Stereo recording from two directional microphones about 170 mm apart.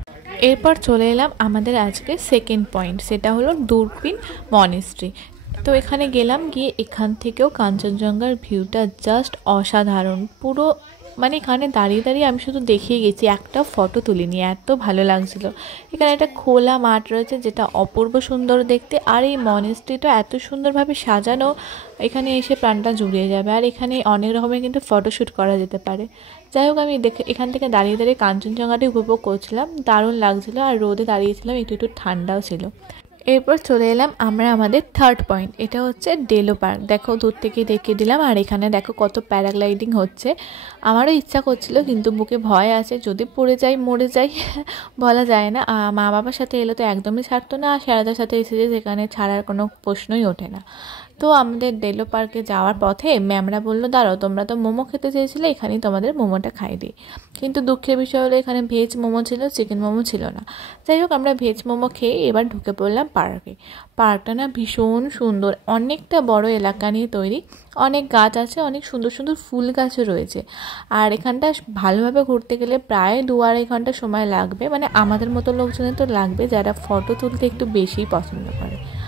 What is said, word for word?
এরপর চলে এলাম আমাদের আজকে সেকেন্ড পয়েন্ট, সেটা হলো দূরবীন মনেস্ট্রি। তো এখানে গেলাম, গিয়ে এখান থেকেও কাঞ্চনজঙ্ঘার ভিউটা জাস্ট অসাধারণ। পুরো মানে এখানে দাঁড়িয়ে দাঁড়িয়ে আমি শুধু দেখিয়ে গেছি, একটা ফটো তুলিনি, এত ভালো লাগছিল। এখানে একটা খোলা মাঠ রয়েছে যেটা অপূর্ব সুন্দর দেখতে, আর এই মনেস্ট্রিটা এত সুন্দরভাবে সাজানো, এখানে এসে প্রাণটা জুড়িয়ে যাবে। আর এখানে অনেক রকমের কিন্তু ফটোশ্যুট করা যেতে পারে। যাই হোক, আমি দেখে এখান থেকে দাঁড়িয়ে দাঁড়িয়ে কাঞ্চনজঙ্ঘাটি উপভোগ করছিলাম, দারুণ লাগছিলো। আর রোদে দাঁড়িয়েছিলাম, একটু একটু ঠান্ডাও ছিল। এরপর চলে এলাম আমরা আমাদের থার্ড পয়েন্ট, এটা হচ্ছে ডেলো পার্ক। দেখো দূর থেকে দেখিয়ে দিলাম। আর এখানে দেখো কত প্যারাগ্লাইডিং হচ্ছে। আমারও ইচ্ছা করছিল, কিন্তু বুকে ভয় আছে, যদি পড়ে যাই মরে যাই বলা যায় না। মা বাবার সাথে এলে তো একদমই ছাড়তো না, আর সারাদার সাথে এসেছে সেখানে ছাড়ার কোনো প্রশ্নই ওঠে না। তো আমাদের ডেলো পার্কে যাওয়ার পথে ম্যামরা বললো, দাঁড়াও তোমরা তো মোমো খেতে চেয়েছিলে, এখানেই তোমাদের মোমোটা খাই দিই। কিন্তু দুঃখের বিষয় হলো এখানে ভেজ মোমো ছিল, চিকেন মোমো ছিল না। যাই হোক, আমরা ভেজ মোমো খেয়ে এবার ঢুকে পড়লাম পার্কে। পার্কটা না ভীষণ সুন্দর, অনেকটা বড় এলাকা নিয়ে তৈরি, অনেক গাছ আছে, অনেক সুন্দর সুন্দর ফুল গাছও রয়েছে। আর এখানটা ভালোভাবে ঘুরতে গেলে প্রায় দু আড়াই ঘন্টা সময় লাগবে, মানে আমাদের মতো লোকজনের তো লাগবে যারা ফটো তুলতে একটু বেশি পছন্দ করে।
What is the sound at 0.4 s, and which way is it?
A woman's voice, 50° right (ahead or behind).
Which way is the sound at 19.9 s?
45° right (ahead or behind).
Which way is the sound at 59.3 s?
25° right (ahead or behind).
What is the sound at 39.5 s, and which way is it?
A woman's voice, 45° right (ahead or behind).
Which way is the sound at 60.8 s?
40° right (ahead or behind).